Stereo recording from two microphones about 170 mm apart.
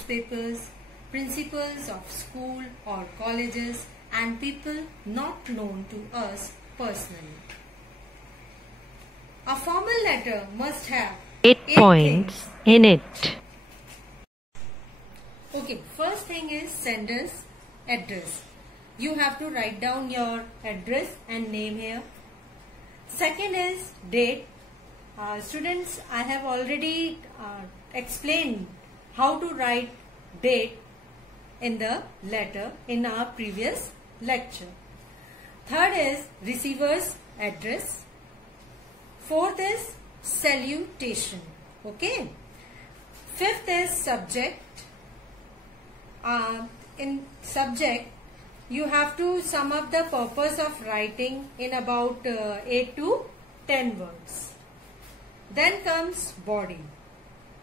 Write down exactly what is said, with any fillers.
newspapers, principals of school or colleges, and people not known to us personally. A formal letter must have eight, eight points things in it. Okay, first thing is sender's address. You have to write down your address and name here. Second is date. Uh, students, I have already uh, explained how to write date in the letter in our previous lecture. Third is receiver's address. Fourth is salutation. Okay. Fifth is subject. Uh, in subject, you have to sum up the purpose of writing in about uh, eight to ten words. Then comes body.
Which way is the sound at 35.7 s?
40° right (ahead or behind).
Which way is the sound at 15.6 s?
60° right (ahead or behind).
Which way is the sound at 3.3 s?
70° right (ahead or behind).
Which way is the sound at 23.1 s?
70° right (ahead or behind).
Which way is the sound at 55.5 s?
65° right (ahead or behind).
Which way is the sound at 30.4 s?
55° right (ahead or behind).